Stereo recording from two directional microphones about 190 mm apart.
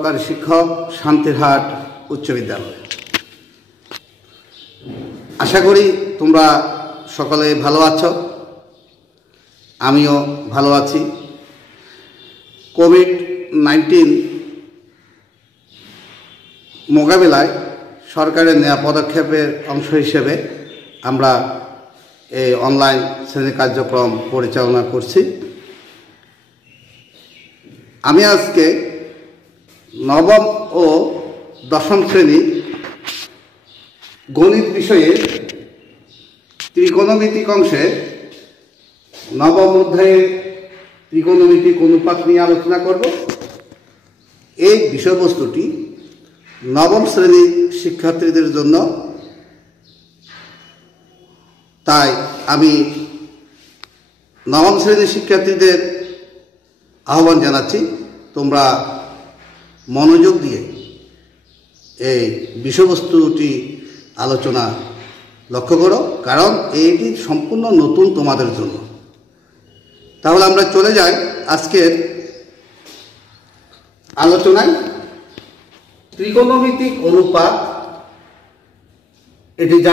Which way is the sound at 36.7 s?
Centre (ahead or behind).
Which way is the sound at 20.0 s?
15° right (ahead or behind).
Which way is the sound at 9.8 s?
15° right (ahead or behind).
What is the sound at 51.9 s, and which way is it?
A man's voice, 15° right (ahead or behind).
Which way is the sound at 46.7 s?
15° right (ahead or behind).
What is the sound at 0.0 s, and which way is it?
A man's voice, 15° right (ahead or behind).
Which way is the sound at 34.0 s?
20° right (ahead or behind).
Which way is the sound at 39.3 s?
10° right (ahead or behind).